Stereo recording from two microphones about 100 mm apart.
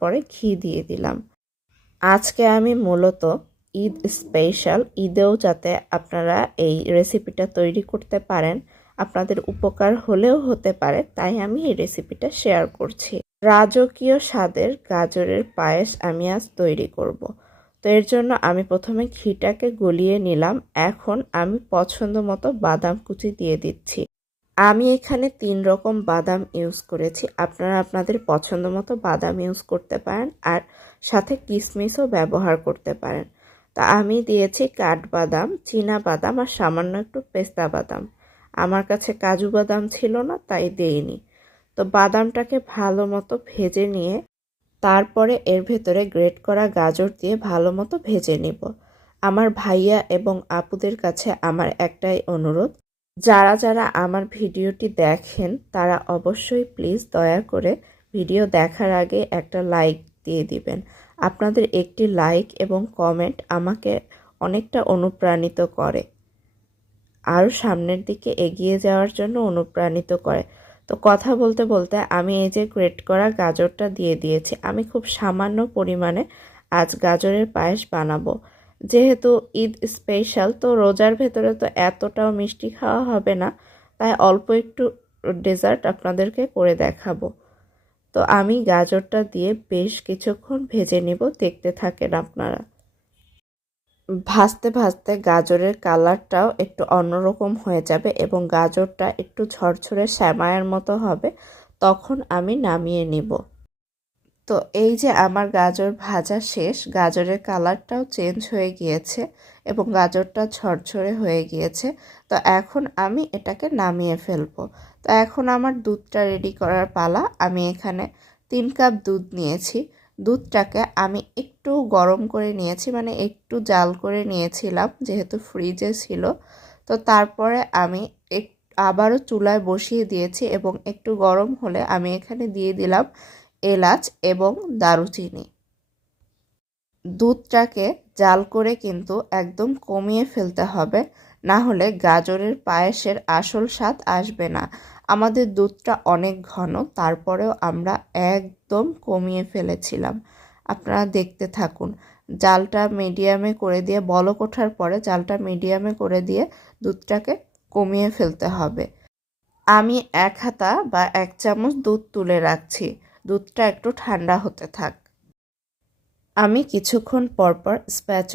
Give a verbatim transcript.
পরে ঘি দিয়ে দিলাম। আজকে আমি মূলত ঈদ স্পেশাল, ঈদেও যাতে আপনারা এই রেসিপিটা তৈরি করতে পারেন, আপনাদের উপকার হলেও হতে পারে, তাই আমি এই রেসিপিটা শেয়ার করছি। রাজকীয় স্বাদের গাজরের পায়েস আমি আজ তৈরি করব। তো এর জন্য আমি প্রথমে ঘিটাকে গলিয়ে নিলাম। এখন আমি পছন্দ মতো বাদাম কুচি দিয়ে দিচ্ছি। আমি এখানে তিন রকম বাদাম ইউজ করেছি, আপনারা আপনাদের পছন্দ মতো বাদাম ইউজ করতে পারেন, আর সাথে কিশমিশও ব্যবহার করতে পারেন। তা আমি দিয়েছি কাঠবাদাম, চীনা বাদাম আর সামান্য একটু পেস্তা বাদাম। আমার কাছে কাজু বাদাম ছিল না, তাই দেইনি। তো বাদামটাকে ভালো মতো ভেজে নিয়ে তারপরে এর ভেতরে গ্রেট করা গাজর দিয়ে ভালো মতো ভেজে নিব। আমার ভাইয়া এবং আপুদের কাছে আমার একটাই অনুরোধ, যারা যারা আমার ভিডিওটি দেখেন তারা অবশ্যই প্লিজ দয়া করে ভিডিও দেখার আগে একটা লাইক দিয়ে দিবেন। আপনাদের একটি লাইক এবং কমেন্ট আমাকে অনেকটা অনুপ্রাণিত করে, আরও সামনের দিকে এগিয়ে যাওয়ার জন্য অনুপ্রাণিত করে। তো কথা বলতে বলতে আমি এই যে গ্রেট করা গাজরটা দিয়ে দিয়েছি। আমি খুব সামান্য পরিমাণে আজ গাজরের পায়েস বানাবো, যেহেতু ঈদ স্পেশাল, তো রোজার ভেতরে তো এতটাও মিষ্টি খাওয়া হবে না, তাই অল্প একটু ডেজার্ট আপনাদেরকে করে দেখাবো। তো আমি গাজরটা দিয়ে বেশ কিছুক্ষণ ভেজে নিব, দেখতে থাকেন আপনারা। ভাজতে ভাজতে গাজরের কালারটাও একটু অন্যরকম হয়ে যাবে এবং গাজরটা একটু ঝরঝরে শ্যামায়ের মতো হবে, তখন আমি নামিয়ে নিব। তো এই যে আমার গাজর ভাজা শেষ, গাজরের কালারটাও চেঞ্জ হয়ে গিয়েছে এবং গাজরটা ঝরঝরে হয়ে গিয়েছে। তো এখন আমি এটাকে নামিয়ে ফেলবো। তো এখন আমার দুধটা রেডি করার পালা। আমি এখানে তিন কাপ দুধ নিয়েছি। দুধটাকে আমি একটু গরম করে নিয়েছি, মানে একটু জাল করে নিয়েছিলাম যেহেতু ফ্রিজে ছিল। তো তারপরে আমি এক আবারও চুলায় বসিয়ে দিয়েছি এবং একটু গরম হলে আমি এখানে দিয়ে দিলাম এলাচ এবং দারুচিনি। দুধটাকে জাল করে কিন্তু একদম কমিয়ে ফেলতে হবে, না হলে গাজরের পায়েসের আসল স্বাদ আসবে না। আমাদের দুধটা অনেক ঘন, তারপরেও আমরা একদম কমিয়ে ফেলেছিলাম। আপনারা দেখতে থাকুন। জালটা মিডিয়ামে করে দিয়ে, বলক ওঠার পরে জালটা মিডিয়ামে করে দিয়ে দুধটাকে কমিয়ে ফেলতে হবে। আমি এক হাতা বা এক চামচ দুধ তুলে রাখছি, দুধটা একটু ঠান্ডা হতে থাক। আমি কিছুক্ষণ পরপর স্প্যাচ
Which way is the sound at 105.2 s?
30° right (ahead or behind).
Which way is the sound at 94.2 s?
35° right (ahead or behind).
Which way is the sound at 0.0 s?
20° right (ahead or behind).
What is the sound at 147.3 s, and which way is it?
A woman's voice, 30° right (ahead or behind).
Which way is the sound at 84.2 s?
15° right (ahead or behind).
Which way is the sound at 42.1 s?
20° right (ahead or behind).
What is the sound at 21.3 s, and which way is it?
Speech, 20° right (ahead or behind).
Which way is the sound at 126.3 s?
30° right (ahead or behind).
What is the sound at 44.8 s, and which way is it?
A woman's voice, 35° right (ahead or behind).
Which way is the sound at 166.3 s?
35° right (ahead or behind).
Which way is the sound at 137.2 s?
35° right (ahead or behind).